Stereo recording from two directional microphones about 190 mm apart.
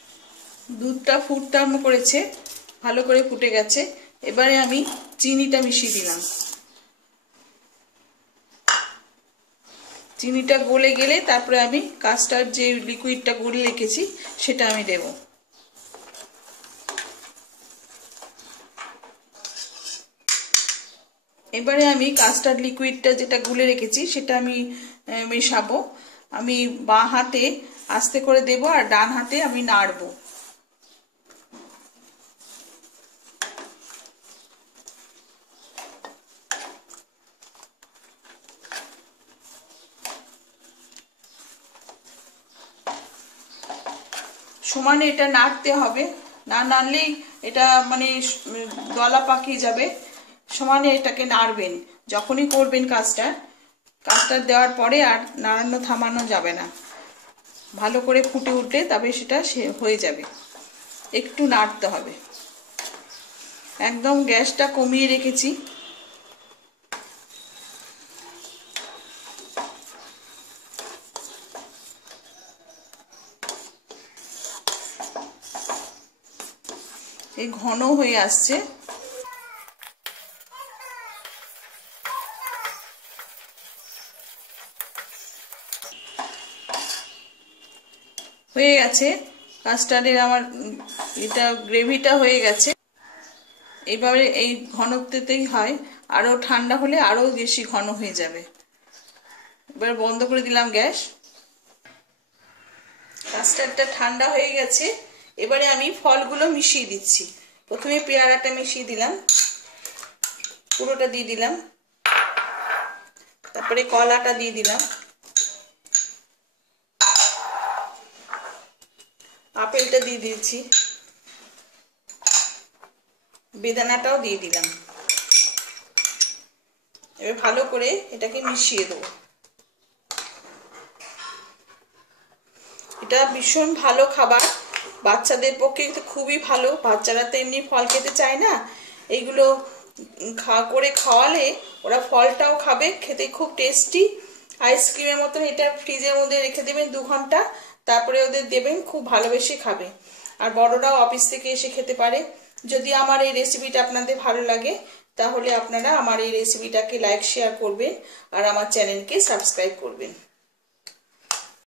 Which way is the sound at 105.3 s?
60° right (ahead or behind).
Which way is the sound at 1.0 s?
50° left (ahead or behind).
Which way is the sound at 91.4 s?
45° left (ahead or behind).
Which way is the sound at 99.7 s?
45° left (ahead or behind).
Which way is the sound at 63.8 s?
45° left (ahead or behind).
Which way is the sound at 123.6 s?
55° right (ahead or behind).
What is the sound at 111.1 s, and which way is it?
Speech, 55° right (ahead or behind).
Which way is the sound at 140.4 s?
50° right (ahead or behind).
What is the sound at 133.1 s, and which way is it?
Speech, 55° right (ahead or behind).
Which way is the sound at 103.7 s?
60° right (ahead or behind).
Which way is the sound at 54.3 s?
45° left (ahead or behind).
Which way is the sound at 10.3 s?
45° left (ahead or behind).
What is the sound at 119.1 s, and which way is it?
Dishes, 55° right (ahead or behind).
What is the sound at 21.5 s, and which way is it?
A woman's voice, 50° left (ahead or behind).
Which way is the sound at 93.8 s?
50° left (ahead or behind).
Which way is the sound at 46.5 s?
40° left (ahead or behind).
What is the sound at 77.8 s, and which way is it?
Speech, 40° left (ahead or behind).